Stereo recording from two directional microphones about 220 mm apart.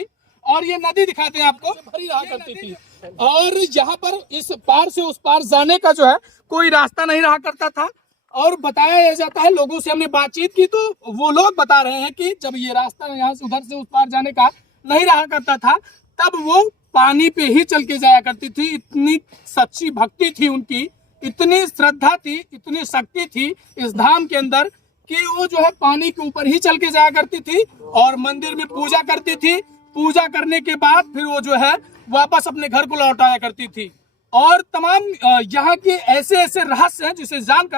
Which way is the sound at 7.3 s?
10° left (ahead or behind).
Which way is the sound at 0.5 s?
40° left (ahead or behind).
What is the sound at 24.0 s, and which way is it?
Speech, 35° left (ahead or behind).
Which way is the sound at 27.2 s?
10° left (ahead or behind).